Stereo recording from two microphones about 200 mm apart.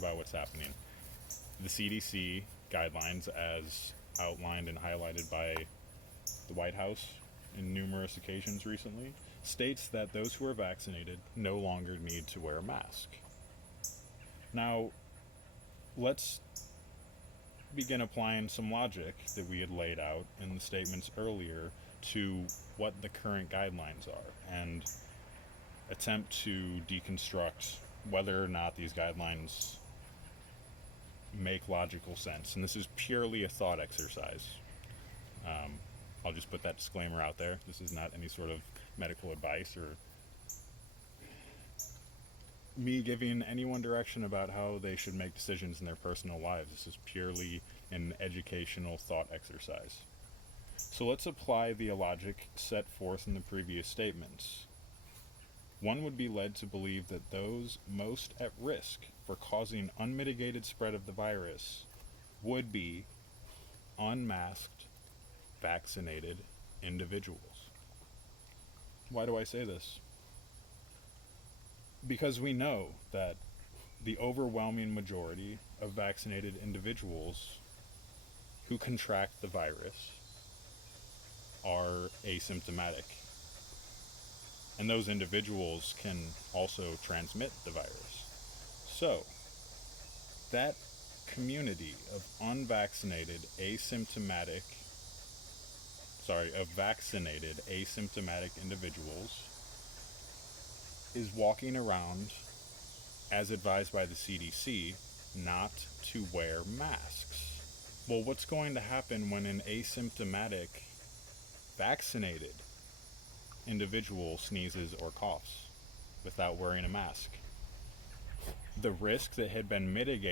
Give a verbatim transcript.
about what's happening. The C D C guidelines, as outlined and highlighted by the White House in numerous occasions recently, states that those who are vaccinated no longer need to wear a mask. Now, let's begin applying some logic that we had laid out in the statements earlier to what the current guidelines are, and attempt to deconstruct whether or not these guidelines make logical sense. And this is purely a thought exercise. Um, I'll just put that disclaimer out there. This is not any sort of medical advice or me giving anyone direction about how they should make decisions in their personal lives. This is purely an educational thought exercise. So let's apply the logic set forth in the previous statements. One would be led to believe that those most at risk for causing unmitigated spread of the virus would be unmasked, vaccinated individuals. Why do I say this? Because we know that the overwhelming majority of vaccinated individuals who contract the virus are asymptomatic. And those individuals can also transmit the virus. So, that community of unvaccinated, asymptomatic, sorry, of vaccinated, asymptomatic individuals is walking around, as advised by the C D C, not to wear masks. Well, what's going to happen when an asymptomatic, vaccinated individual sneezes or coughs without wearing a mask? The risk that had been mitigated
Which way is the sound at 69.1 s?
30° left (ahead or behind).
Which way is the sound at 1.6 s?
40° left (ahead or behind).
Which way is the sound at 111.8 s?
35° left (ahead or behind).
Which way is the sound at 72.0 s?
35° left (ahead or behind).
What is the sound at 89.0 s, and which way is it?
Speech, 35° left (ahead or behind).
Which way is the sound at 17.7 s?
35° left (ahead or behind).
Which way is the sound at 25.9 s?
40° left (ahead or behind).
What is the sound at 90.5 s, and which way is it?
Speech, 40° left (ahead or behind).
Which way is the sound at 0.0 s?
40° left (ahead or behind).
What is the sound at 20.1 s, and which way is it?
Speech, 35° left (ahead or behind).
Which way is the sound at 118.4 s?
35° left (ahead or behind).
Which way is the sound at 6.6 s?
40° left (ahead or behind).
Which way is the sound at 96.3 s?
40° left (ahead or behind).